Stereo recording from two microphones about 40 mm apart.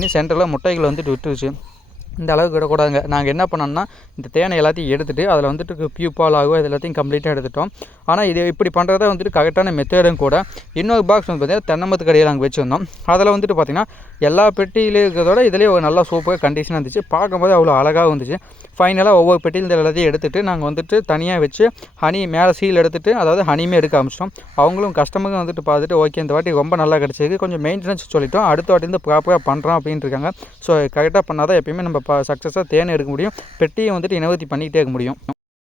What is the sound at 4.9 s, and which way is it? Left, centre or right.
Speech, left.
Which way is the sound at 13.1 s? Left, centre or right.
Left.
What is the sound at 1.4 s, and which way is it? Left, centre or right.
Speech, centre.